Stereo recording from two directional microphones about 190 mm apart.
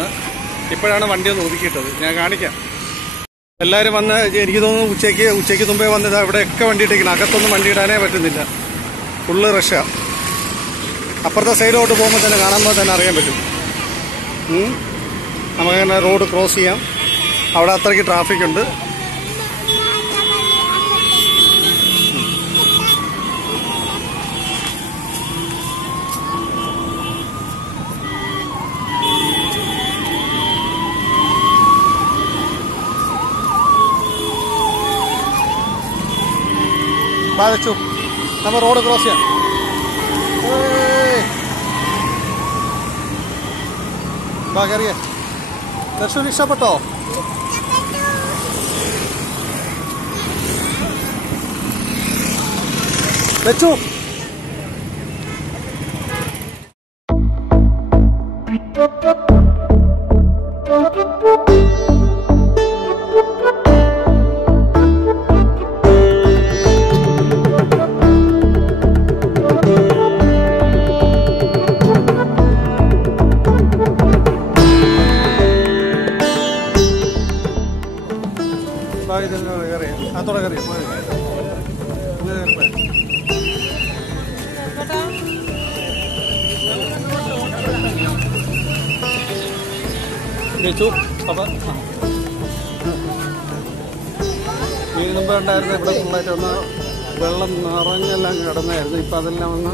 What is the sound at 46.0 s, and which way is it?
Speech, 20° right (ahead or behind).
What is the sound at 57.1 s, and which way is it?
Music, 10° right (ahead or behind).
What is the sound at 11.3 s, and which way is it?
Speech, 15° left (ahead or behind).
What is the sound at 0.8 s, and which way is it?
Speech, 5° left (ahead or behind).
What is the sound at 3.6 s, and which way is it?
Speech, 5° left (ahead or behind).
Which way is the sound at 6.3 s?
5° left (ahead or behind).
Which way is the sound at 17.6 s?
15° left (ahead or behind).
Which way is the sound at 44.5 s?
25° right (ahead or behind).